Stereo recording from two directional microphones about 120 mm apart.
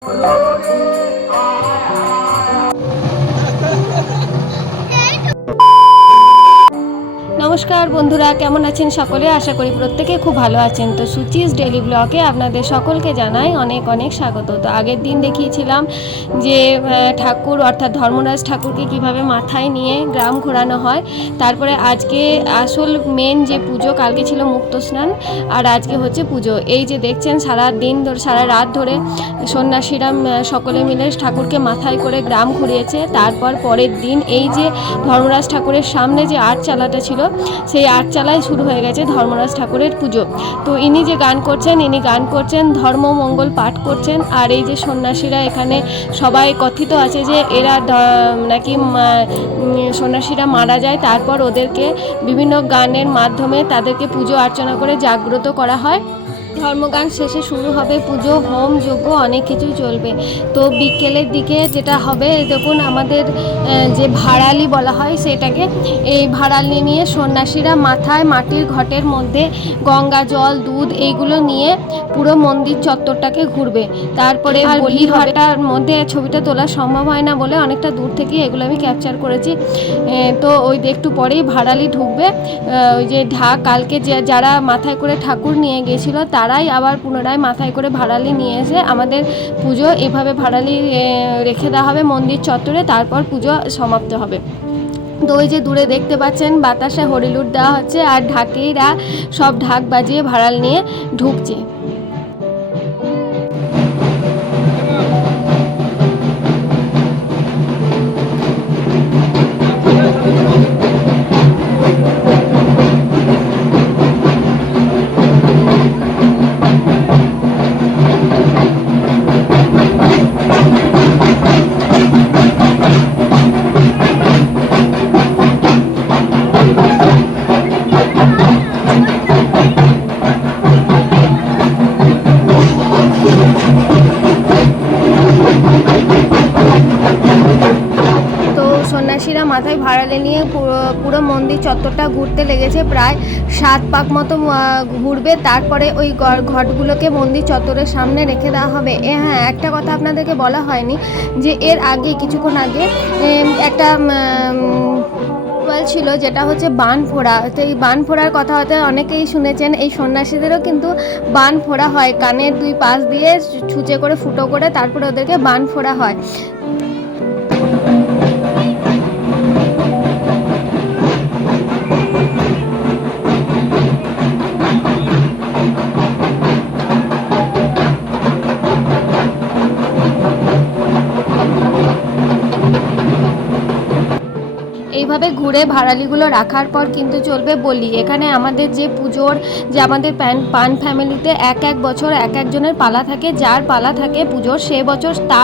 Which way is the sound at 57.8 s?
45° left (ahead or behind).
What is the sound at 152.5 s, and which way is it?
A woman's voice, 30° left (ahead or behind).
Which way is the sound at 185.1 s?
40° left (ahead or behind).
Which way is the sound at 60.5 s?
45° left (ahead or behind).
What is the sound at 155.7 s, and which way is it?
A woman's voice, 30° left (ahead or behind).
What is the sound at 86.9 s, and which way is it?
A woman's voice, 40° left (ahead or behind).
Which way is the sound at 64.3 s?
60° left (ahead or behind).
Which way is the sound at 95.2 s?
35° left (ahead or behind).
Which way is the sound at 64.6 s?
35° left (ahead or behind).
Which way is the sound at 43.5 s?
55° left (ahead or behind).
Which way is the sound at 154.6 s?
20° left (ahead or behind).